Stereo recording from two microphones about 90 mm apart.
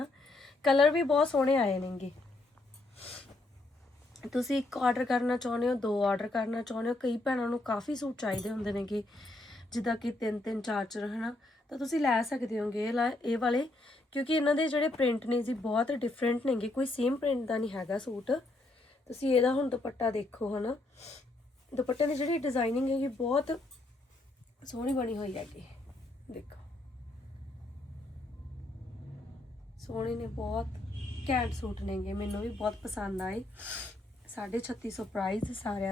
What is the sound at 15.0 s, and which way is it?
Speech, 15° left (ahead or behind).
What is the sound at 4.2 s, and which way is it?
Speech, centre (ahead or behind).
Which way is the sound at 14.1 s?
75° left (ahead or behind).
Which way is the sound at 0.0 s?
5° left (ahead or behind).